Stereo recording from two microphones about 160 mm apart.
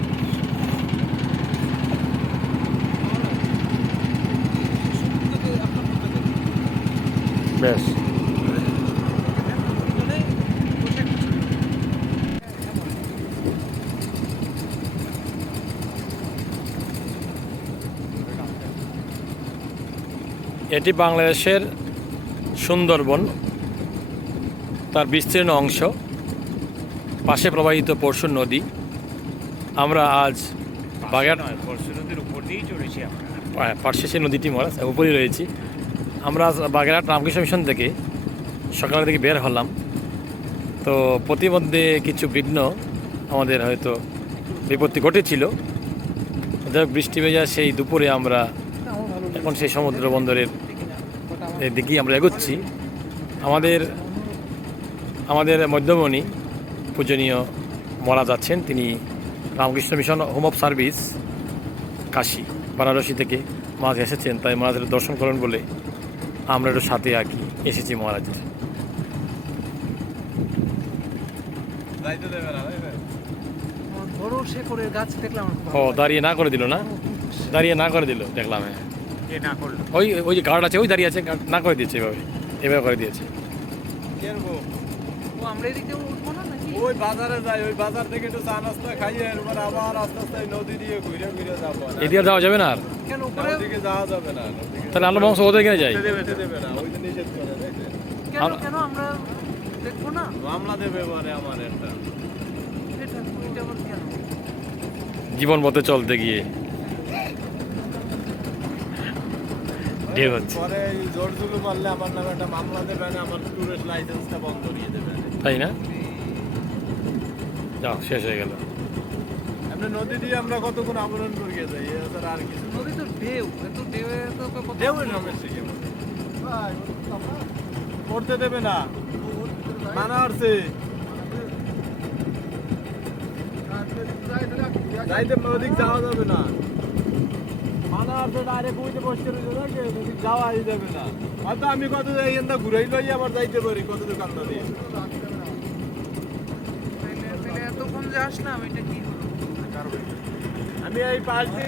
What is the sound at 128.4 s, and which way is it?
Speech, 10° right (ahead or behind).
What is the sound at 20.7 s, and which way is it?
Speech, centre (ahead or behind).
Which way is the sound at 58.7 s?
15° right (ahead or behind).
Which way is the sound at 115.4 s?
5° left (ahead or behind).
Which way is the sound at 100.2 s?
Centre (ahead or behind).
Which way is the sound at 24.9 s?
Centre (ahead or behind).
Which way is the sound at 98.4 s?
Centre (ahead or behind).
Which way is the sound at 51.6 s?
15° right (ahead or behind).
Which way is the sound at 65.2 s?
5° right (ahead or behind).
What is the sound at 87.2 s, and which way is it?
Speech, centre (ahead or behind).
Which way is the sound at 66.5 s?
15° right (ahead or behind).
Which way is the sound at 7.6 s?
25° right (ahead or behind).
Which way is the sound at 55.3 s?
5° right (ahead or behind).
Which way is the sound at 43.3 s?
10° right (ahead or behind).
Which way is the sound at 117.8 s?
10° left (ahead or behind).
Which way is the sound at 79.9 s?
Centre (ahead or behind).